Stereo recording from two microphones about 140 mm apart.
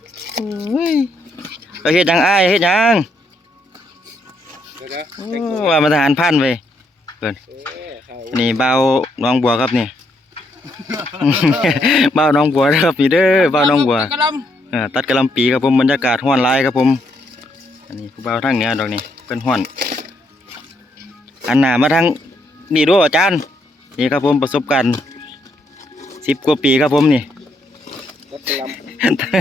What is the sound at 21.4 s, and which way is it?
Speech, 10° right (ahead or behind).